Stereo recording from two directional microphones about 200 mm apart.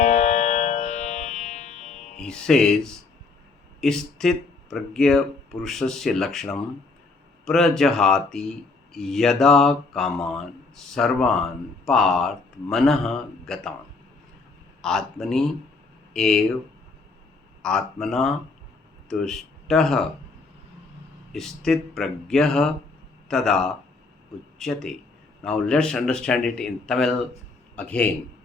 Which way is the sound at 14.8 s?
Centre (ahead or behind).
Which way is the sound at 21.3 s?
Centre (ahead or behind).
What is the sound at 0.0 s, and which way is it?
Music, 35° left (ahead or behind).